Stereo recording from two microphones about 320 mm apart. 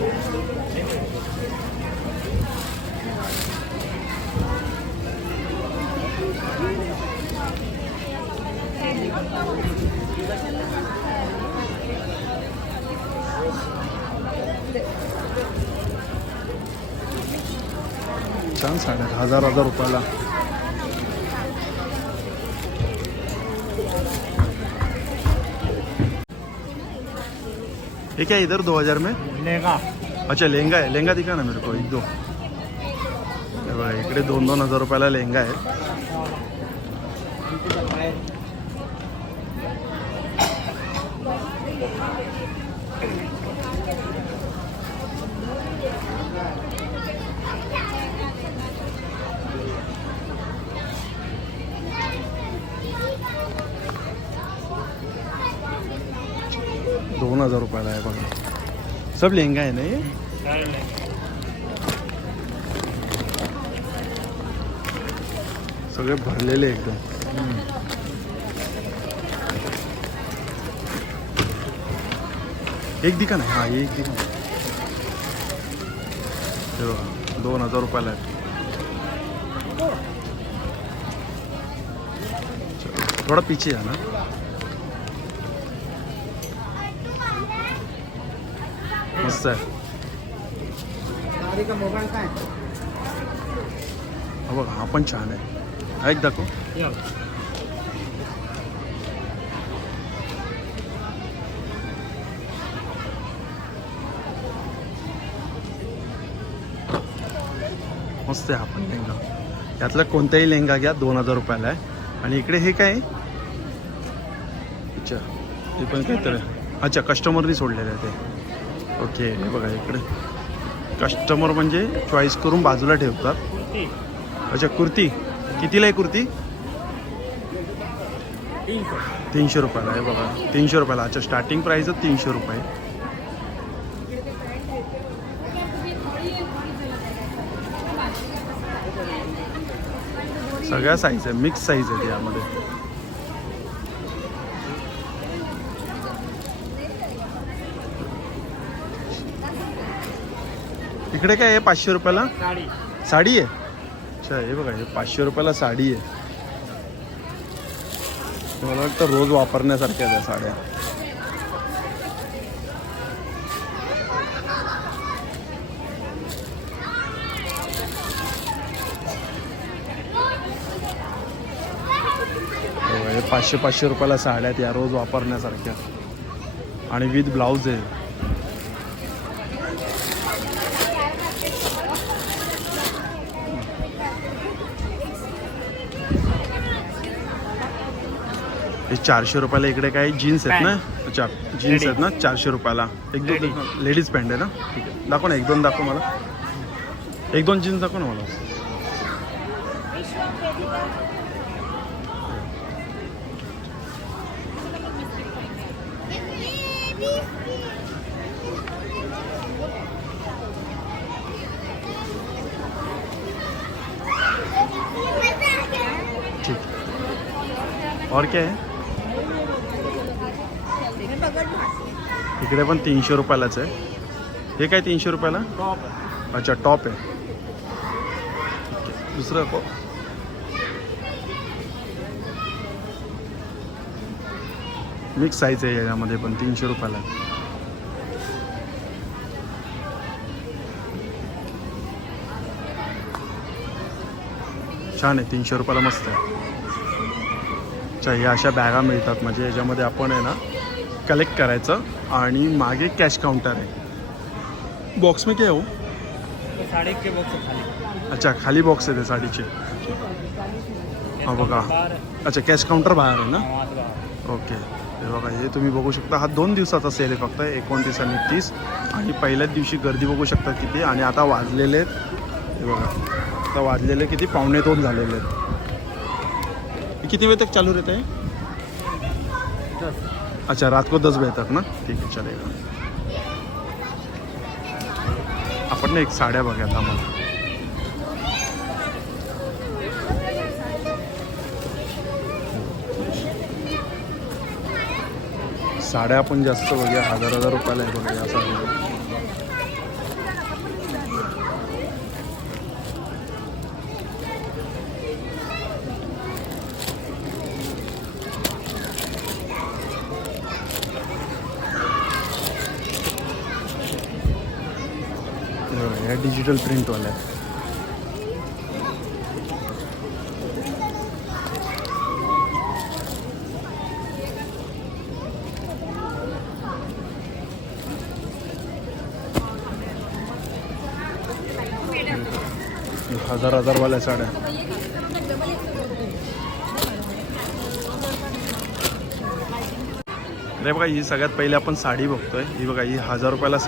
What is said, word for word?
छान साड्या हजार हजार रुपयाला. ये क्या इधर दो हजार में लहंगा? अच्छा लहंगा है, लहंगा दिखा ना मेरे को एक दो. इकडे दोन दोन हजार रुपयाला लहंगा आहे. दोन हजार रुपयाला आहे बघा. सब लहंगा आहे ना ये. सगळे भरलेले एकदम. एक दिका ना. हा एक दिका. दोन हजार रुपयाला आहे. थोड़ा पीछे है ना. मस्त आहे. हा बघा हा पण छान आहे. एक दाखव. मस्त आहे. आपण लेहंगा यातला कोणताही लेहंगा घ्या दोन हजार रुपयाला आहे. आणि इकडे हे काय. अच्छा हे पण काहीतरी. अच्छा कस्टमरनी सोडलेलं आहे ते. ओके हे बघा इकडे कस्टमर म्हणजे चॉईस करून बाजूला ठेवतात. अच्छा कुर्ती कितीला आहे कुर्ती? तीनशे रुपयाला आहे बघा. तीनशे रुपयाला. अच्छा स्टार्टिंग प्राईस तीनशे रुपये. सगळ्या साईज आहे. मिक्स साईज आहे यामध्ये. इकडे काय आहे पाचशे रुपयाला साडी. साडी आहे. अच्छा हे बघा हे पाचशे रुपयाला साडी आहे. मला वाटतं रोज वापरण्यासारख्या त्या साड्या. हे पाचशे पाचशे रुपयाला साड्या आहेत या रोज वापरण्यासारख्या. आणि विथ ब्लाउज आहे. हे चारशे रुपयाला. इकडे काही जीन्स आहेत ना. अच्छा जीन्स आहेत ना चारशे रुपयाला. एक दोन लेडीज पॅन्ट आहे ना. ठीक आहे दाखव ना एक दोन दाखव मला. एक दोन जीन्स दाखव ना मला. ठीक और क्या है. इकडे पण तीनशे रुपयालाच आहे. हे काय तीनशे रुपयाला. अच्छा टॉप आहे. दुसरं को मिक्स साईज आहे याच्यामध्ये पण तीनशे रुपयाला. छान आहे तीनशे रुपयाला मस्त आहे. अच्छा हे अशा बॅगा मिळतात म्हणजे याच्यामध्ये आपण आहे ना कलेक्ट करायचं आणि मागे कॅश काउंटर आहे. बॉक्स में क्या हो. साड़ी के बॉक्स खाली. अच्छा खाली बॉक्स आहे ते साडीचे. हां बघा. अच्छा कॅश काउंटर बाहेर आहे ना. ओके हे बघा हे तुम्ही बघू शकता. हा दोन दिवसाचा सेल आहे फक्त एकोणतीस आणि तीस. आणि पहिल्याच दिवशी गर्दी बघू शकता किती. आणि आता वाजलेले आहेत हे बघा. आता वाजलेले किती पावणे दोन झालेले आहेत. किती वेळ तक चालू रहता है. अच्छा रात को दस बजे तक ना. ठीक आहे चलेगा. आपण ना एक साड्या बघायला आम्हाला. साड्या आपण जास्त बघूया. हजार हजार रुपयाला आहे बघा या साड्या. डिजिटल प्रिंटवाल्या. हजार हजारवाल्या साड्या. अरे बघा ही सगळ्यात पहिले आपण साडी बघतोय. ही बघा ही हजार रुपयाला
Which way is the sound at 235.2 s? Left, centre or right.
Centre.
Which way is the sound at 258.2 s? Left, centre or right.
Centre.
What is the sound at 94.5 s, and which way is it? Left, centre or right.
Speech, centre.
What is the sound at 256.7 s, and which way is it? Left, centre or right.
Speech, left.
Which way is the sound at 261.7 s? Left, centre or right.
Left.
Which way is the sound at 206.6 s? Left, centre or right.
Left.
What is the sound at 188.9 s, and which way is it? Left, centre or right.
Speech, centre.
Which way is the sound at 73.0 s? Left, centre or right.
Centre.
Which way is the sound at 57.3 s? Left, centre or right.
Centre.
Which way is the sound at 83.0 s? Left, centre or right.
Centre.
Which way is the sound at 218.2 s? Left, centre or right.
Centre.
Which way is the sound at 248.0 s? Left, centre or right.
Centre.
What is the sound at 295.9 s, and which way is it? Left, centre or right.
Speech, centre.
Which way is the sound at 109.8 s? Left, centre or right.
Centre.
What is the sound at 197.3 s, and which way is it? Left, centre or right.
Speech, centre.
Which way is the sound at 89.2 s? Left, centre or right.
Centre.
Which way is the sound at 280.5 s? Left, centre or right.
Centre.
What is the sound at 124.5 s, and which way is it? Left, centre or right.
Speech, centre.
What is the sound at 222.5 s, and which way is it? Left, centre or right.
Speech, centre.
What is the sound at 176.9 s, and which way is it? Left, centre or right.
A man's voice, centre.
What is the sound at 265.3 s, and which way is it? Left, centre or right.
Speech, centre.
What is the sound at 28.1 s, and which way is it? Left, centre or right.
Speech, centre.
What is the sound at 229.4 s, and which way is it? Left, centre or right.
Speech, centre.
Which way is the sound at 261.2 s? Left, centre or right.
Centre.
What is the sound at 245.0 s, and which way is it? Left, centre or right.
Speech, centre.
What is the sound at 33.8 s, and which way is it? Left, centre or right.
Speech, centre.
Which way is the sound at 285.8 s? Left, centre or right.
Centre.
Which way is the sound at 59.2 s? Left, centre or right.
Centre.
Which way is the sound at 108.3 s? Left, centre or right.
Centre.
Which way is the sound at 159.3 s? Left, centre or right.
Centre.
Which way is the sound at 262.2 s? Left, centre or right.
Centre.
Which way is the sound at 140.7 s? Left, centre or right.
Centre.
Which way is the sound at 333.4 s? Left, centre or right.
Centre.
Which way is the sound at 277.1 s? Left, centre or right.
Centre.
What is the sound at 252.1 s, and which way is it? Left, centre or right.
Speech, centre.